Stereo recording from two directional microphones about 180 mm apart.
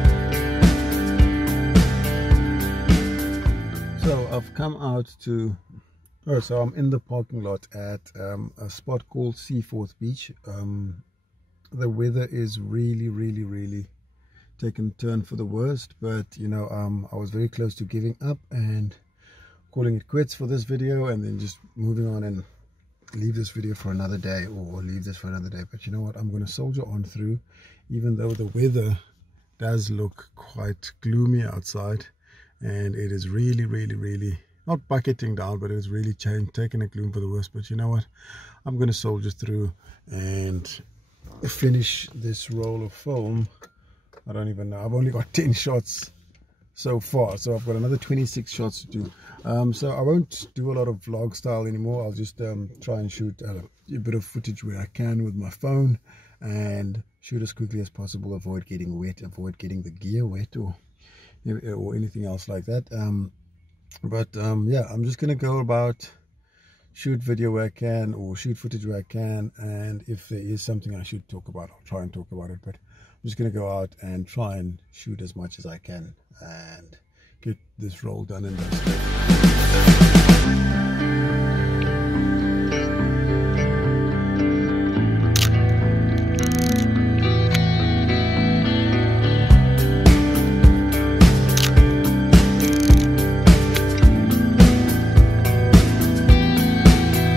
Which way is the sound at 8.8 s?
10° right (ahead or behind).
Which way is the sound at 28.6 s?
45° right (ahead or behind).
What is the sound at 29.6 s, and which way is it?
Speech, 5° right (ahead or behind).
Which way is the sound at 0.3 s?
Centre (ahead or behind).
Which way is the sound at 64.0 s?
5° right (ahead or behind).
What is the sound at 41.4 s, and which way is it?
Speech, 10° right (ahead or behind).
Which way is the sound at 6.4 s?
15° right (ahead or behind).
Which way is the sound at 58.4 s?
10° right (ahead or behind).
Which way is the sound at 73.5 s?
5° right (ahead or behind).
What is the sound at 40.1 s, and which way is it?
Speech, 25° right (ahead or behind).